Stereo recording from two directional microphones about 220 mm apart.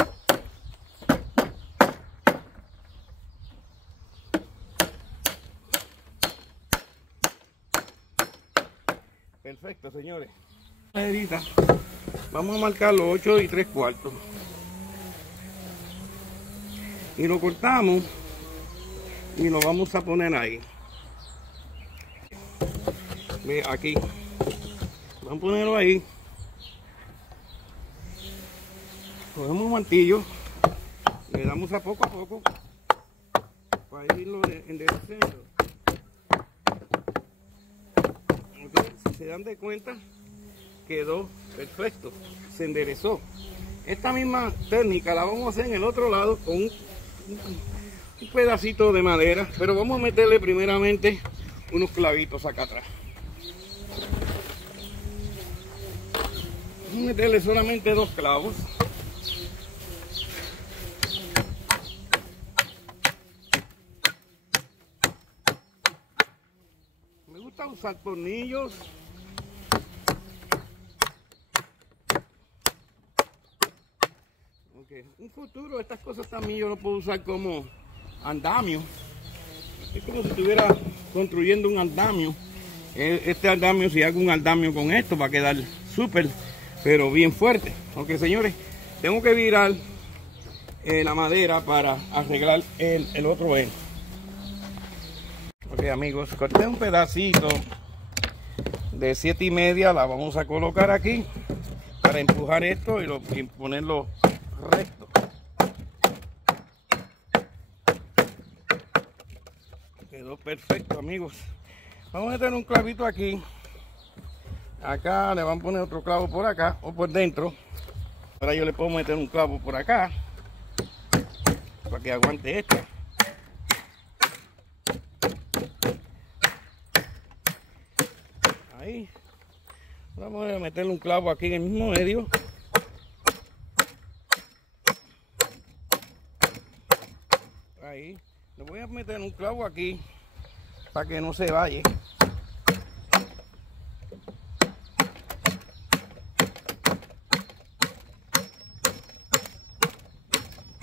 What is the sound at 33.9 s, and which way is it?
Speech, 10° right (ahead or behind).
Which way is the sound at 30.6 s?
Centre (ahead or behind).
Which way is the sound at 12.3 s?
Centre (ahead or behind).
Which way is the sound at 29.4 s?
25° left (ahead or behind).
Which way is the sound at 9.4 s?
15° left (ahead or behind).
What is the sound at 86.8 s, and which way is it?
A man's voice, centre (ahead or behind).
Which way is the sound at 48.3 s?
Centre (ahead or behind).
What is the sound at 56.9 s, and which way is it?
Speech, 40° left (ahead or behind).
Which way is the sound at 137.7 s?
5° right (ahead or behind).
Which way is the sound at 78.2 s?
20° left (ahead or behind).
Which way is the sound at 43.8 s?
10° right (ahead or behind).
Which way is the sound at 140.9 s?
10° right (ahead or behind).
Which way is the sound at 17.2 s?
10° right (ahead or behind).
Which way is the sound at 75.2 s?
15° right (ahead or behind).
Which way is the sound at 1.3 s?
Centre (ahead or behind).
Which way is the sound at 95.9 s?
5° right (ahead or behind).